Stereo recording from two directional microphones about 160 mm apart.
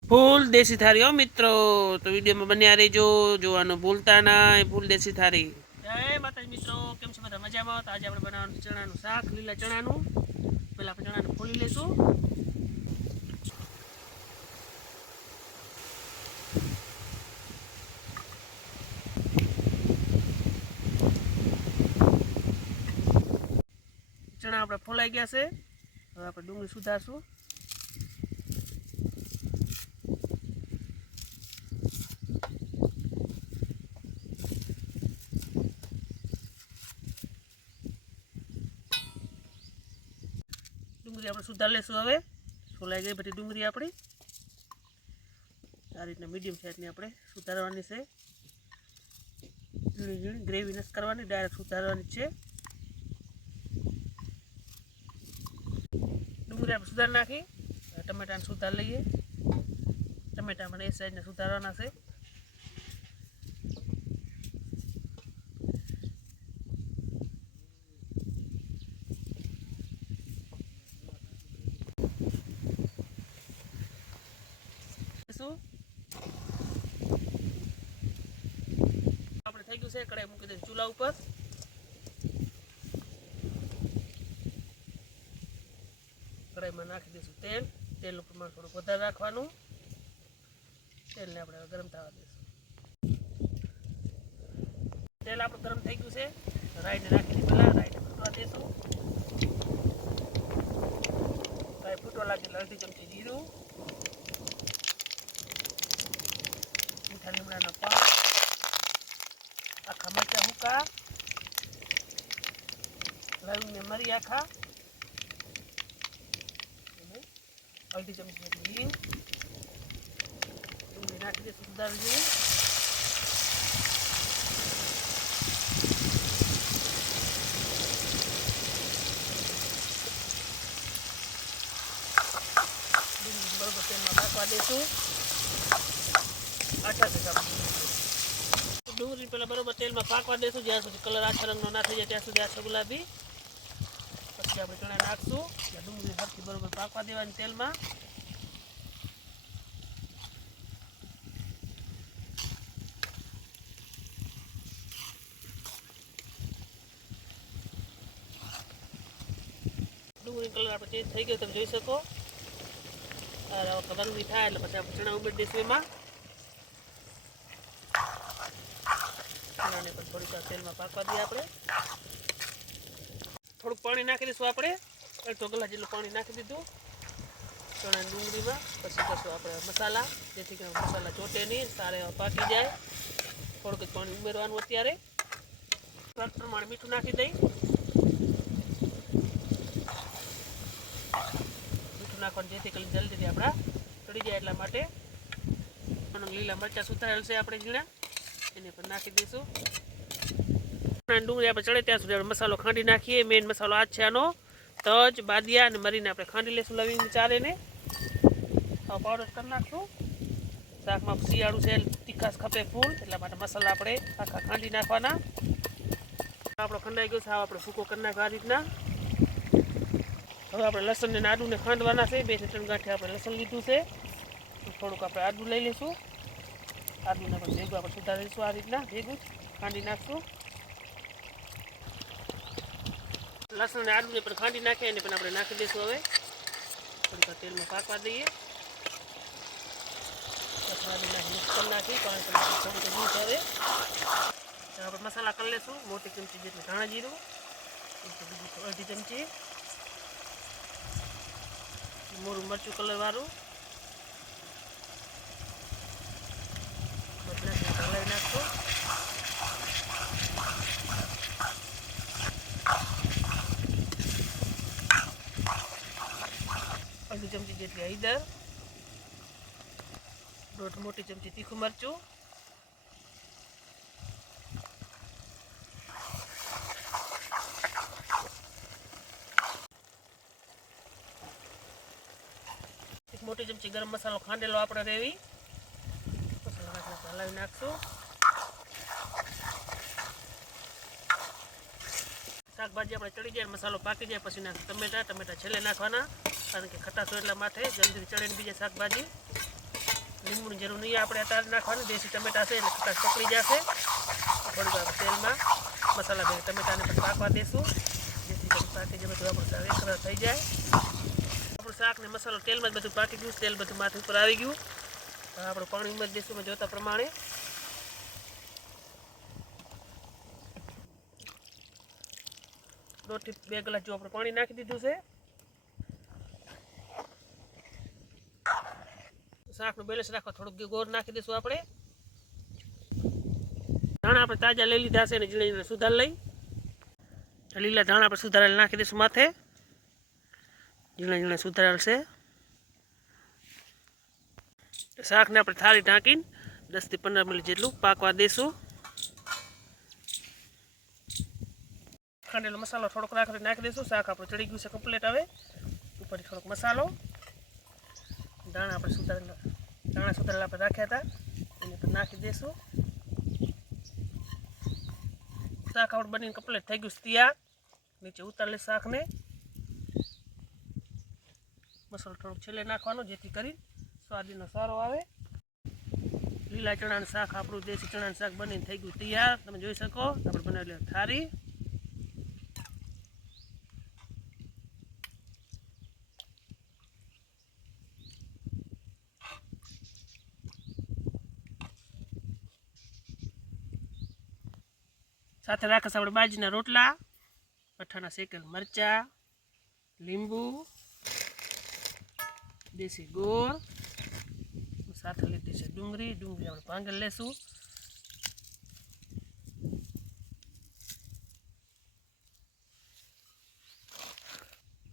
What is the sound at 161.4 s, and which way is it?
Speech, 35° right (ahead or behind).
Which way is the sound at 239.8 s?
35° left (ahead or behind).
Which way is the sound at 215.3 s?
35° left (ahead or behind).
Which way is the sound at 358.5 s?
5° left (ahead or behind).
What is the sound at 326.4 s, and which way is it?
Dog, 10° left (ahead or behind).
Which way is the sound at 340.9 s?
15° left (ahead or behind).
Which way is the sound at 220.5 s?
10° right (ahead or behind).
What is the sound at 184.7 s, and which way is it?
Speech, 30° right (ahead or behind).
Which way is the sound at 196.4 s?
30° right (ahead or behind).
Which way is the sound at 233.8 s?
35° right (ahead or behind).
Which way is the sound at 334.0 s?
10° right (ahead or behind).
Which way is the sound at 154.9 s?
40° left (ahead or behind).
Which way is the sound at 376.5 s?
5° left (ahead or behind).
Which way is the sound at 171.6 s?
5° left (ahead or behind).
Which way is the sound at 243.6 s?
15° left (ahead or behind).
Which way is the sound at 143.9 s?
20° left (ahead or behind).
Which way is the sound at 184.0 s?
30° right (ahead or behind).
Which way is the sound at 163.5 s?
35° right (ahead or behind).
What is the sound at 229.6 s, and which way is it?
Speech, centre (ahead or behind).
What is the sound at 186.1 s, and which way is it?
Speech, 25° right (ahead or behind).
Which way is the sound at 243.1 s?
30° left (ahead or behind).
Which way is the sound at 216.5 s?
10° right (ahead or behind).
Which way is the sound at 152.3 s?
30° left (ahead or behind).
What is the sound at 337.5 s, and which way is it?
Speech, 10° left (ahead or behind).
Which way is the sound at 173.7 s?
30° right (ahead or behind).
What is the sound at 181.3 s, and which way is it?
Speech, 30° right (ahead or behind).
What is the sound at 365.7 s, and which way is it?
Speech, 5° left (ahead or behind).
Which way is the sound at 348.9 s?
10° left (ahead or behind).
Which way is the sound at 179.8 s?
30° right (ahead or behind).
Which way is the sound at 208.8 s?
10° right (ahead or behind).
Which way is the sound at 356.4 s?
Centre (ahead or behind).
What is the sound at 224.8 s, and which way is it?
Speech, 5° right (ahead or behind).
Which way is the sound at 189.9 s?
35° left (ahead or behind).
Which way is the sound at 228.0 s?
Centre (ahead or behind).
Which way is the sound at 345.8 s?
15° left (ahead or behind).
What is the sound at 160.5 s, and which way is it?
Speech, 35° right (ahead or behind).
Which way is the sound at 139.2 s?
40° right (ahead or behind).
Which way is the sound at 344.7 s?
15° left (ahead or behind).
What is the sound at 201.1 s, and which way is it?
Speech, 5° right (ahead or behind).